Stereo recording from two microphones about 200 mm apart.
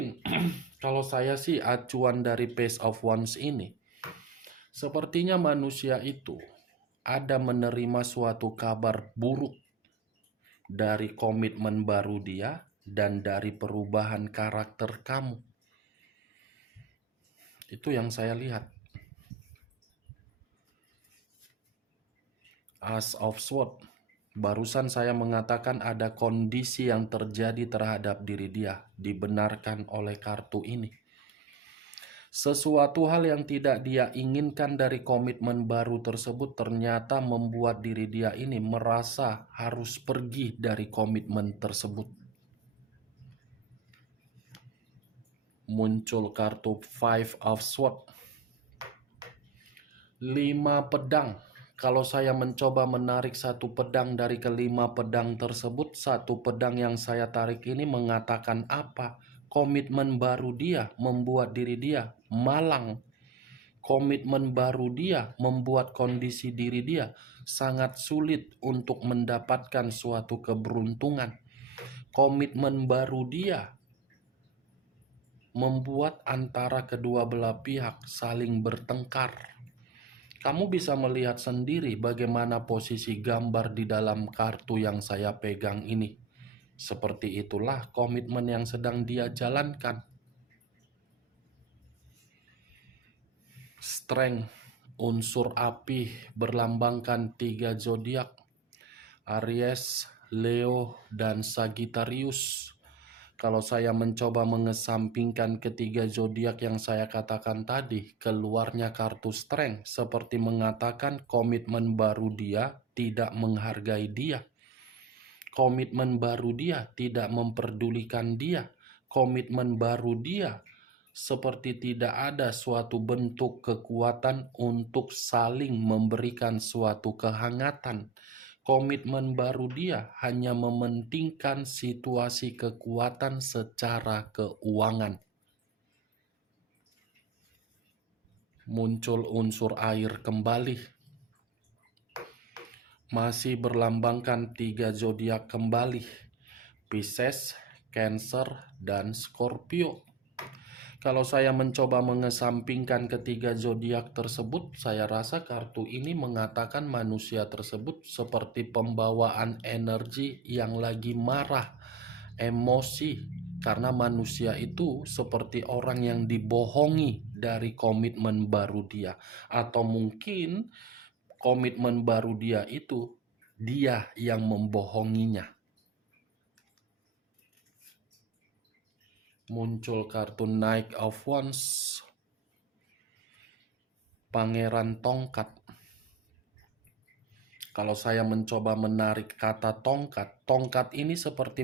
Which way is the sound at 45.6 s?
60° right (ahead or behind).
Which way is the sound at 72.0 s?
50° right (ahead or behind).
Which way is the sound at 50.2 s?
45° right (ahead or behind).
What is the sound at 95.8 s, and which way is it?
Speech, 45° right (ahead or behind).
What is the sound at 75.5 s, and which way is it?
Speech, 50° right (ahead or behind).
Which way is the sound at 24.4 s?
50° right (ahead or behind).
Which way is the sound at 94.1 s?
55° right (ahead or behind).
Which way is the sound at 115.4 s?
45° right (ahead or behind).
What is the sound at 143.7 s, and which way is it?
Speech, 50° right (ahead or behind).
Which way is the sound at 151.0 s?
50° right (ahead or behind).